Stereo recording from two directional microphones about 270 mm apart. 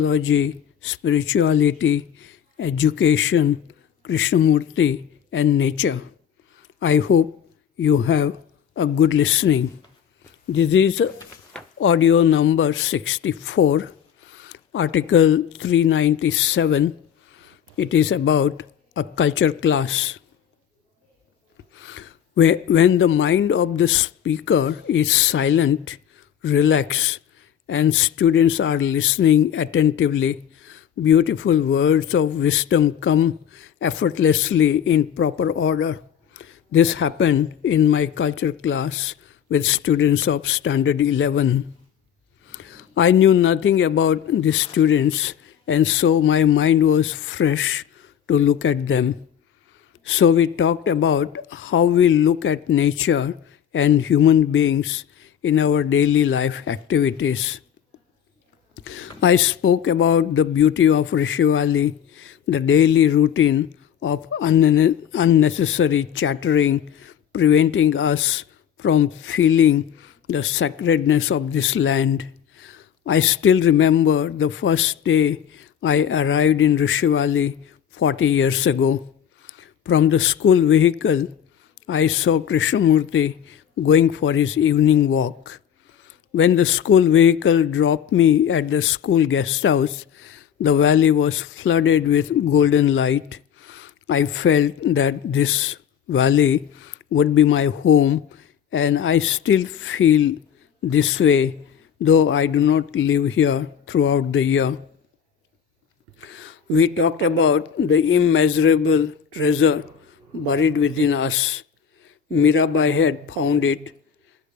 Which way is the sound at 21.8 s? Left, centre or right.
Left.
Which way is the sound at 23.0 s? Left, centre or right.
Left.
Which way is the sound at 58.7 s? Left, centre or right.
Left.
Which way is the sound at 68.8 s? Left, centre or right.
Left.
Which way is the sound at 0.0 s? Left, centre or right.
Left.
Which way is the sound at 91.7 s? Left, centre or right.
Left.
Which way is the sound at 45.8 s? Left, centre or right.
Left.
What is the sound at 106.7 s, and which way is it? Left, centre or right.
A man's voice, left.